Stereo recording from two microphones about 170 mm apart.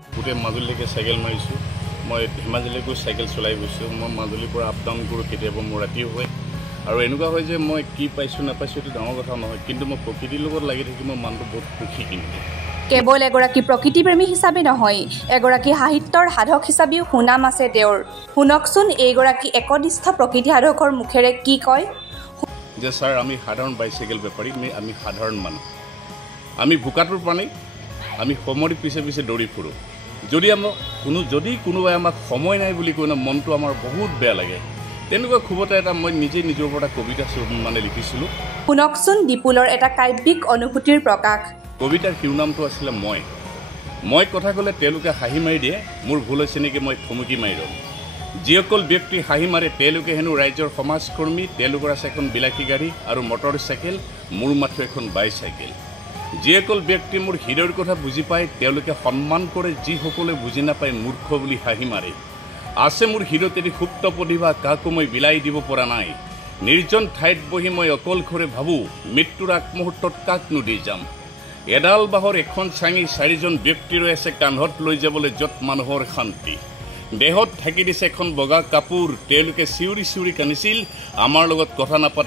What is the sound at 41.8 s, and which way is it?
A man's voice, 35° right (ahead or behind).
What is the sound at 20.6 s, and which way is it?
A woman's voice, 20° right (ahead or behind).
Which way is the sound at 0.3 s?
40° right (ahead or behind).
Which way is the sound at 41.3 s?
20° right (ahead or behind).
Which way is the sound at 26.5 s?
35° right (ahead or behind).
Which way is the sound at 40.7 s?
5° right (ahead or behind).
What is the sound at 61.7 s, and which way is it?
A man's voice, 35° right (ahead or behind).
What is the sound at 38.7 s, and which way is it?
A woman's voice, 20° right (ahead or behind).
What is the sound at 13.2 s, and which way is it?
A woman's voice, 25° right (ahead or behind).